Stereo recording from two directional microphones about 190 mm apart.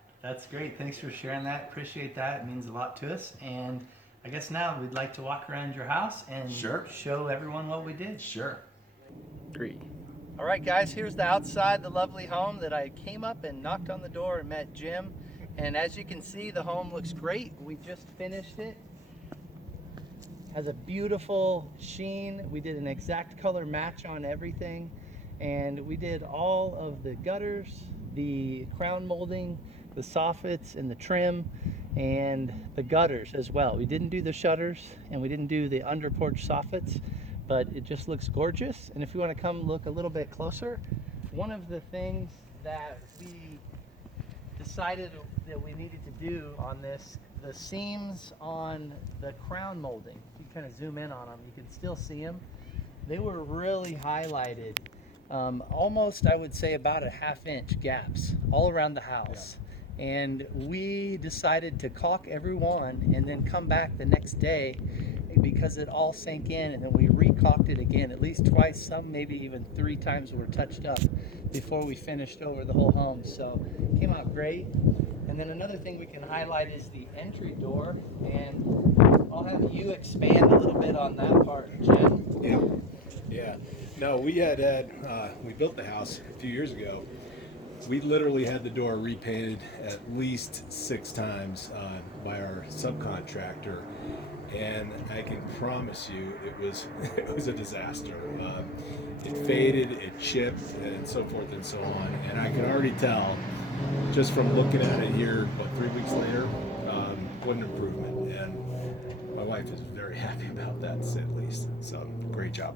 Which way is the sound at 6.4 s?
10° left (ahead or behind).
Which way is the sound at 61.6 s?
75° left (ahead or behind).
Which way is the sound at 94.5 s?
65° left (ahead or behind).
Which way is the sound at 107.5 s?
65° left (ahead or behind).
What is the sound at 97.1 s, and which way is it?
Speech, 65° left (ahead or behind).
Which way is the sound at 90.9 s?
60° left (ahead or behind).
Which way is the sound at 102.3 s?
60° left (ahead or behind).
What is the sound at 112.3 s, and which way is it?
Speech, 65° left (ahead or behind).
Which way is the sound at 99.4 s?
65° left (ahead or behind).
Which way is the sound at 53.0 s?
30° left (ahead or behind).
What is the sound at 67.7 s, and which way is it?
Speech, 65° left (ahead or behind).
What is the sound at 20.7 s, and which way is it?
Speech, 30° right (ahead or behind).